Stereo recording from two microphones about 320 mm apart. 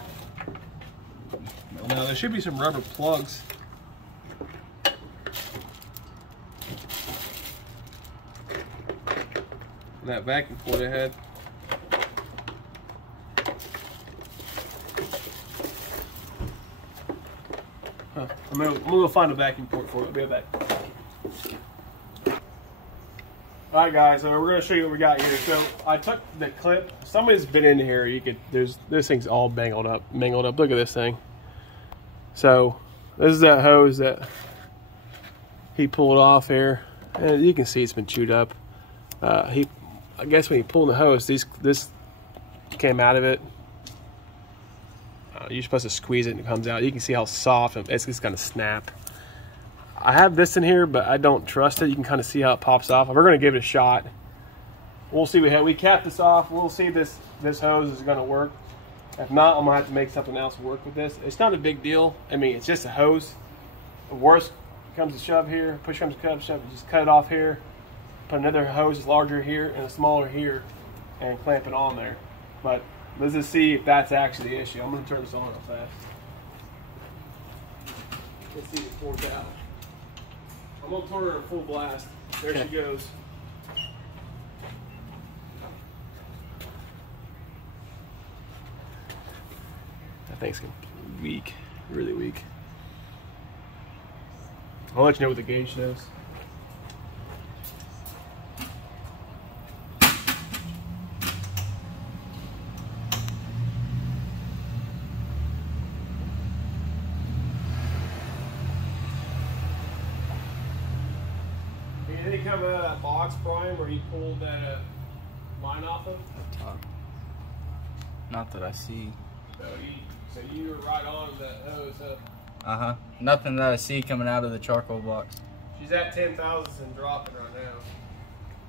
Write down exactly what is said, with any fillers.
Now there should be some rubber plugs. That vacuum port ahead. Huh. I'm gonna, I'm gonna go find a vacuum port for it. I'll be right back. Alright guys, so we're gonna show you what we got here. So I took the clip. Somebody's been in here. You could there's this thing's all mangled up, mangled up. Look at this thing. So this is that hose that he pulled off here, and you can see it's been chewed up. Uh, he I guess when he pulled the hose, these this came out of it. Uh, you're supposed to squeeze it and it comes out. You can see how soft it's just gonna snap. I have this in here, but I don't trust it. You can kind of see how it pops off. We're gonna give it a shot. We'll see. We have, we cap this off. We'll see if this this hose is gonna work. If not, I'm gonna have to make something else work with this. It's not a big deal. I mean, it's just a hose. The worst comes to shove here. Push comes to shove. Just cut it off here. Put another hose larger here and a smaller here and clamp it on there. But let's just see if that's actually the issue. I'm going to turn this on real fast. Let's see if it pours out. I'm going to turn her at full blast. There okay. She goes. That thing's weak, really weak. I'll let you know what the gauge says. Anything come out of that box, Brian, where you pulled that uh, line off of? Uh, not that I see. So you, so you were right on that hose, huh? Uh-huh. Nothing that I see coming out of the charcoal box. She's at ten thousandths and dropping right now.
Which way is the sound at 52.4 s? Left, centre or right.
Left.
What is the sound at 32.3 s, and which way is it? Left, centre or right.
Speech, centre.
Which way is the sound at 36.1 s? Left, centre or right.
Centre.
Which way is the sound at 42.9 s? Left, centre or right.
Left.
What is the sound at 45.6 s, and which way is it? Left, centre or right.
Speech, centre.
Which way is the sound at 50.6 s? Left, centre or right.
Left.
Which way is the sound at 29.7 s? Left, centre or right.
Left.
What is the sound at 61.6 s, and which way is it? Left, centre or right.
Speech, left.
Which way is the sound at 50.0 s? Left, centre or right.
Centre.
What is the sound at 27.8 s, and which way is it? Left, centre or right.
Speech, centre.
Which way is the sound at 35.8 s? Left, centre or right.
Left.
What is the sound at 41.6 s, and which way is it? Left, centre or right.
Speech, left.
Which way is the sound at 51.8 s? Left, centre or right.
Centre.